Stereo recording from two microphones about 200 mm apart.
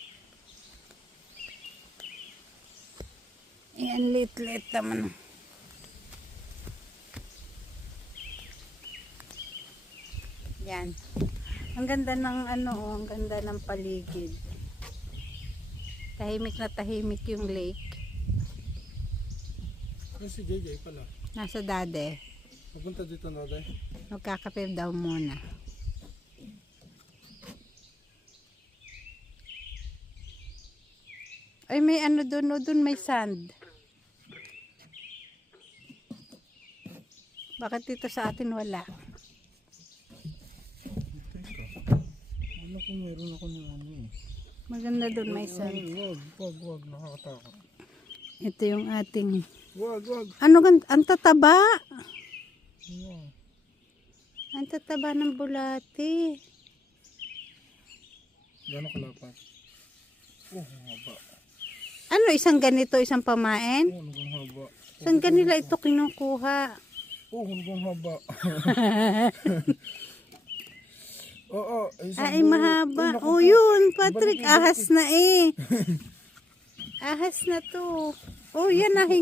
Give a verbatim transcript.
Ayan, lit-lit naman. Yan. Ang ganda ng ano, ang ganda ng paligid. Tahimik na tahimik yung lake. Si J J pala. Nasa dade. Pupunta dito na dade. Magkakape daw muna. Ay, may ano doon, o doon may sand. Bakit dito sa atin wala? Wala kung meron ako ng ano eh. Maganda doon may sand. Wag, wag, wag, nakakatakot. Ito yung ating... Wag, wag. Ano gan? Ang tataba. Yeah. Ang tataba ng bulati. Gano'ng kalapat? Oh, haba. Ano, isang ganito, isang pamain? Oh, hanggang haba. Saan ganila ito kinukuha? Oh, hanggang haba. Oo, oh, oh, ay, mahaba. Oh, yun, Patrick, ahas na eh. Ahas na to. Oh, yan na.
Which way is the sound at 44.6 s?
10° right (ahead or behind).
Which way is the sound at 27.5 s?
5° right (ahead or behind).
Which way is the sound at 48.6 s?
20° left (ahead or behind).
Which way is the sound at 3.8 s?
35° right (ahead or behind).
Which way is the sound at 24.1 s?
Centre (ahead or behind).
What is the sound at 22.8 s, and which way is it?
Speech, 60° left (ahead or behind).